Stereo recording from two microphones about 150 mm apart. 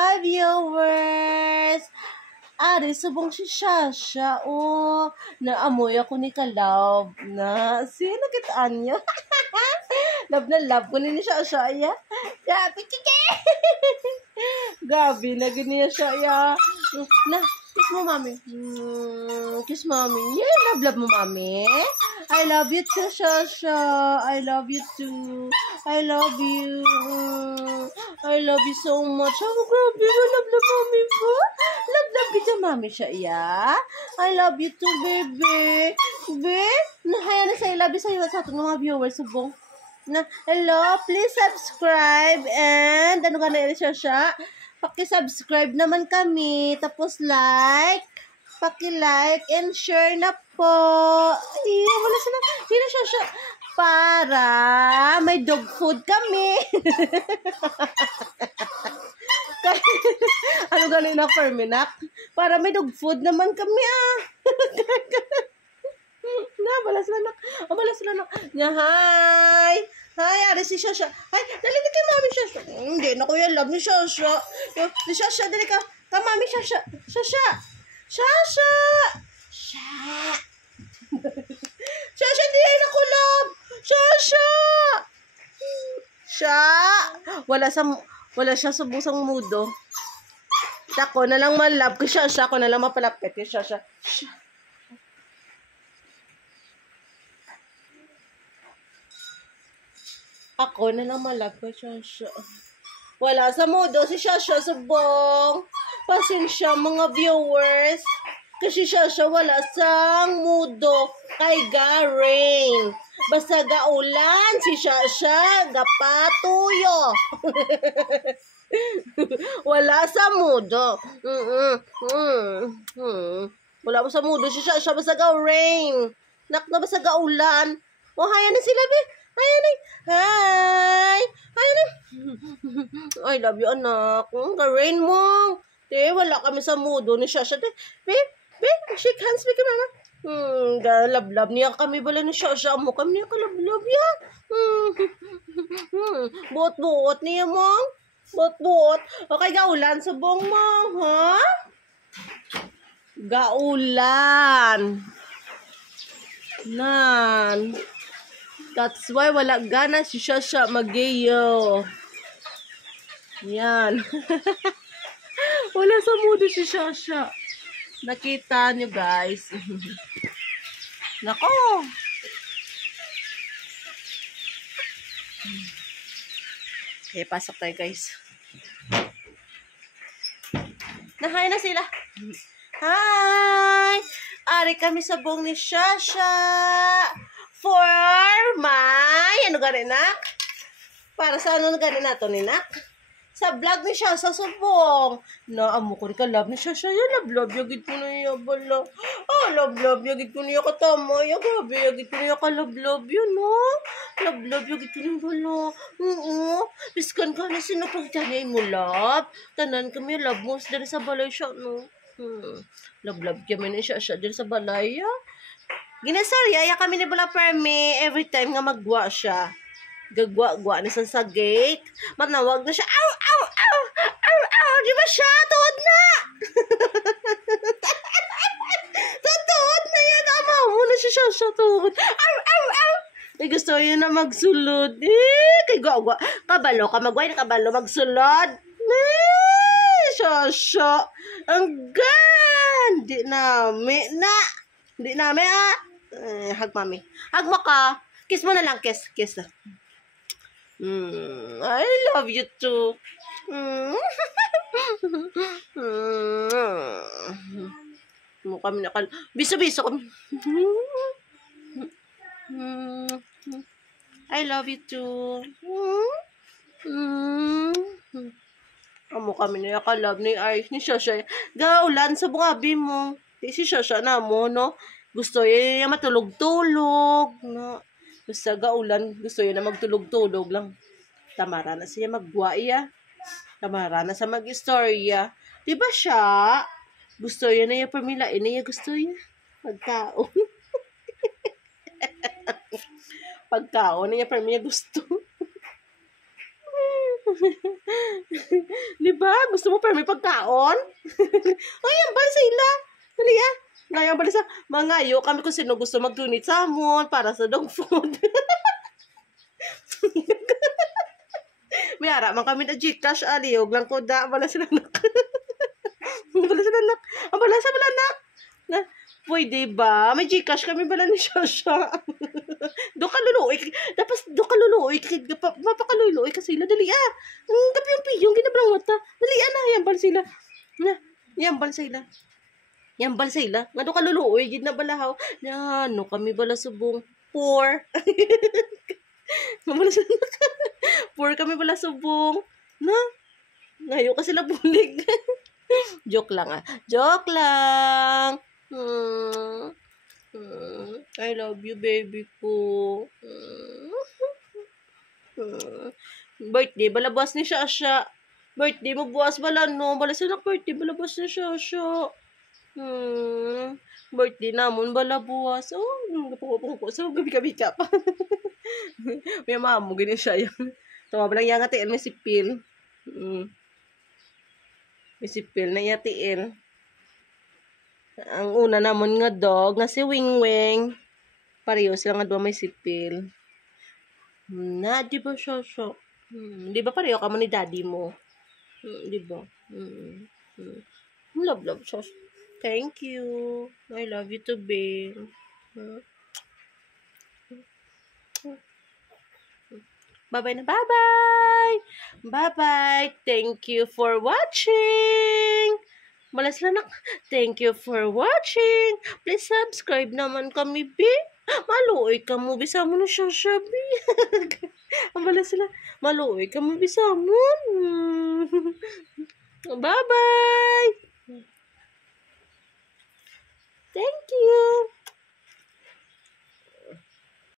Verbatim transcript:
Hi viewers! Ari subong si Shasha. Oh, naamoy ako ni Kalab na. Sino kitaan niyo? Love na love ko ni Shasha ya. Ya, pikike! Gabi na giniya siya ya. Na, kiss mo mami. Hmm, kiss mami. Yeah, love love mo mami. I love you too, Shasha. I love you too. I love you. Mm, I love you so much. Oh, grabe mo. Love, love, mommy po. Love, love kita, mami siya, yeah? I love you too, baby. Baby? Nahaya na sa'yo. Love you sa'yo sa ating mga viewers. Subong. Na, hello, please subscribe. And, ano ka na, Shasha? Paki-subscribe naman kami. Tapos, like. Paki-like and share na po. Ay, wala sila. Sino siya siya? Para may dog food kami. Ano galing na, Ferminac? Para may dog food naman kami, ah. Na, wala sila na. Oh, wala sila na. Nya, hi. Hi, ari si Shasha. Ay, dali kay mami Shasha. Hindi na ko yan love ni Shasha. Ni Shasha, dali ka. Ka, mami Shasha. Shasha. Shasha! Shasha! Shasha, hindi na ko love! Shasha! Sha! Wala sa wala siya sa busang mudo. Ako na lang malove ko Shasha, ako na lang mapalapit kay Shasha. Ako na lang malove ko Shasha. Wala sa mudo si Shasha subong. Pasensya mga viewers. Kasi Shasha wala sang mudo kay garing. Basta gaulan si Shasha gapatuyo. Wala sa mudo. Mm -mm. Mm -mm. Wala sa mudo si Shasha basta garing. Nak na basta gaulan. O haya na sila be. Haya na. Hi. Haya na. I love you anak. Garing mo. Te, wala kami sa mudo ni Shasha. Te, be, be, shake hands be kay mama. Hmm, love-love niya kami bala ni Shasha. Amo kami niya ka-love-love ya. Hmm, hmm, buot-buot niya mong. Buot-buot. Okay, gaulan subong mo, ha? Gaulan. Nan. That's why wala gana si Shasha magayo. Yan. Wala sa mudo si Shasha. Nakita nyo guys. Nako. Okay, pasok tayo guys. Nahay na sila. Hi! Ari kami sa buong ni Shasha. For my... Ano gano'n nak? Para sa ano gano'n nato ni nak? Sa vlog ni Shasha subong. Na amo ko ni ka love ni Shasha. Ya love love yagid ko na iya bala. Ah love love yagid ko niya katama. Ya grabe yagid ko niya ka love love yun no. Love love yagid ko niya bala. Oo. Biskan ka na sinapagtanyain mo love. Tanan kami love mo dari sa balay siya no. Hmm. Love love kami ni Shasha dari sa balay ya. Ginasarya, ya kami ni Bula Perme every time nga magwa siya. Gagwa-gwa na sa gate. Manawag na siya. Ow! Ow! Ow! Ow! Ow! Di ba siya? Tuod na! Tuod na yan. Ama mo na siya siya siya tuod. Ow! Ow! Ow! Ay gusto yun na magsulod. Eh! Kay gwa-gwa. Kabalo ka. Magway na kabalo. Magsulod. Eh! Siya siya. Ang gan! Di namin na. Di namin ah. Eh, hug mami. Hug mo ka. Kiss mo na lang. Kiss. Kiss. Mm, I love you too. Mm. Mo kami nakal. Biso-biso kami. I love you too. Amo kami na yakalab ni Ice ni Shasha. Gaulan sa bungabi mo. Di si Shasha na mo, no? Gusto yun matulog-tulog, no? Basta gaulan, gusto yun na magtulog-tulog lang. Tamara na siya magbuaya. Tamara na sa mag-istorya. Diba siya? Gusto yun na yung pamilain na yung gusto yun. Pagkaon. Pagkaon na yung pamilya gusto. Diba? Gusto mo pamilya pagkaon? Ay, yan ba sila? Dali ah. Ngayon pala sa mga ayo, kami kung sino gusto mag-donate sa amon para sa dog food. May ara man kami na Gcash, aliyog lang ko da. Wala sila nak. Wala sila nak. Ang wala sa wala nak. Na, pwede ba? May Gcash kami bala ni Shasha. Do ka luluoy. Dapat do ka luluoy. Mapakaluluoy kasi sila. Dali ah. Ang kapiyong-piyong ginabrang mata. Dali ah na. Yan bala sila. Na, yan bala sila. Yan bala sila. Nga do ka luluoy. Gid na balahaw. Yan. No kami bala subong. Poor. Mamala sila. Poor kami bala subong. Na. Ngayon ka sila bulig. Joke lang ah. Joke lang. Hmm. Hmm. I love you, baby ko. Hmm. Hmm. Birthday, balabas ni Shasha. Birthday mo buwas bala, no? Bala sila birthday, balabas ni Shasha. Hmm. Birthday namon bala buwas. Oh, napukupukupuk. So, gabi-gabi ka pa. May mamo, ganyan siya yung. Tawa ba lang yung atiin, may sipil. Hmm. May sipil na yatiin. Ang una namon nga dog, nga si Wing-Wing. Pareho sila nga doon may sipil. Na, di ba siya siya? Hmm. Di ba pareho ka mo ni daddy mo? Hmm, di ba? Hmm. Hmm. Love, love siya. Thank you. I love you too, babe. Hmm. Bye-bye na. Bye-bye! Bye-bye! Thank you for watching! Malas lang nak. Thank you for watching. Please subscribe naman kami, B. Maluoy ka mo. Bisa mo na siya, siya, B. Malas lang. Maluoy ka mo. Bisa mo. Bye-bye. Thank you.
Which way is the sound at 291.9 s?
15° left (ahead or behind).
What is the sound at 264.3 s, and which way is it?
Speech, 5° left (ahead or behind).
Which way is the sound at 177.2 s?
10° right (ahead or behind).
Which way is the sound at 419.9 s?
10° left (ahead or behind).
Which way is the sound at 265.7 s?
10° left (ahead or behind).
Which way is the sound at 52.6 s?
40° right (ahead or behind).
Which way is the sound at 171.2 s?
25° left (ahead or behind).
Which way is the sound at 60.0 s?
25° right (ahead or behind).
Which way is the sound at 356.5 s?
15° left (ahead or behind).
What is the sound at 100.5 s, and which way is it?
Speech, 45° right (ahead or behind).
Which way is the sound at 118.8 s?
35° right (ahead or behind).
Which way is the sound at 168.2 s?
Centre (ahead or behind).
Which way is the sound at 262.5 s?
10° left (ahead or behind).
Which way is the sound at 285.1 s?
25° left (ahead or behind).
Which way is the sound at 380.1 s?
15° left (ahead or behind).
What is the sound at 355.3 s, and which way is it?
Speech, 25° left (ahead or behind).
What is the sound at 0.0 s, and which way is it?
Child singing, 25° right (ahead or behind).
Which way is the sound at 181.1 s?
10° left (ahead or behind).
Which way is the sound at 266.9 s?
15° left (ahead or behind).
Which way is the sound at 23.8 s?
25° right (ahead or behind).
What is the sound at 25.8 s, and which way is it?
A woman's voice, 20° right (ahead or behind).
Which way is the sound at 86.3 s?
25° right (ahead or behind).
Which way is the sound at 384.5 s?
20° left (ahead or behind).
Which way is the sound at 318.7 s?
15° left (ahead or behind).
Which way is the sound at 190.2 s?
25° left (ahead or behind).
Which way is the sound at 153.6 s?
30° right (ahead or behind).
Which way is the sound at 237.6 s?
15° left (ahead or behind).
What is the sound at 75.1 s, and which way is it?
A child's voice, 50° right (ahead or behind).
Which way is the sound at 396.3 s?
20° left (ahead or behind).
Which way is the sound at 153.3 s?
45° right (ahead or behind).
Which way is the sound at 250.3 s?
10° left (ahead or behind).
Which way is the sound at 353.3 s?
5° left (ahead or behind).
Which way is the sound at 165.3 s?
10° right (ahead or behind).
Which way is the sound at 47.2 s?
30° right (ahead or behind).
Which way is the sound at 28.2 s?
35° right (ahead or behind).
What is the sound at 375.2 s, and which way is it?
Speech, 15° left (ahead or behind).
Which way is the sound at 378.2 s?
25° left (ahead or behind).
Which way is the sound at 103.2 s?
50° right (ahead or behind).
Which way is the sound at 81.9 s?
50° right (ahead or behind).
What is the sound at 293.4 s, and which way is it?
Speech, 20° left (ahead or behind).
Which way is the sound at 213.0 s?
10° left (ahead or behind).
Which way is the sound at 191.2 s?
25° left (ahead or behind).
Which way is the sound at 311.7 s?
15° left (ahead or behind).